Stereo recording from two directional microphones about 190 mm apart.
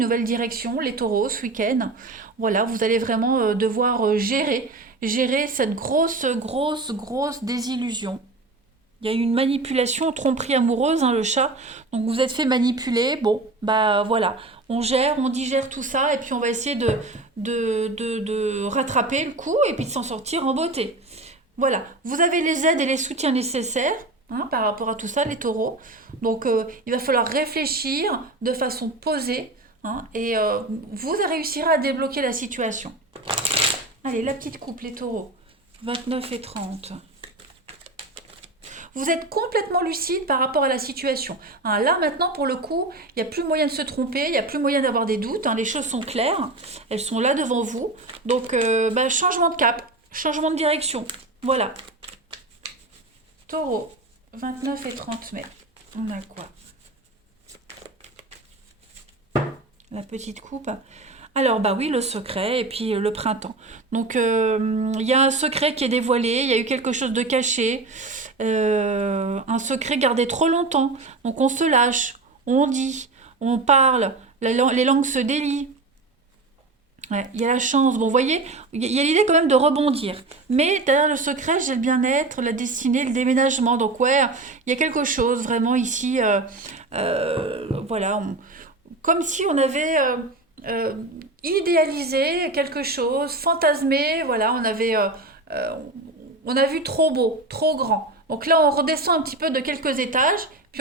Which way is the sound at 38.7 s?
45° right (ahead or behind).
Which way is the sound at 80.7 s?
40° right (ahead or behind).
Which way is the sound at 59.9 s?
35° right (ahead or behind).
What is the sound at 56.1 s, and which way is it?
Speech, 40° right (ahead or behind).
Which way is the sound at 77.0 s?
40° right (ahead or behind).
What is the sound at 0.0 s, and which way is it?
Speech, 50° right (ahead or behind).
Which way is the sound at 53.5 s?
50° right (ahead or behind).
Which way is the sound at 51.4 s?
35° right (ahead or behind).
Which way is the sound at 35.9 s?
30° right (ahead or behind).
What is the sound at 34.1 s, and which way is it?
Speech, 45° right (ahead or behind).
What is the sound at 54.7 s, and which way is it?
A woman's voice, 50° right (ahead or behind).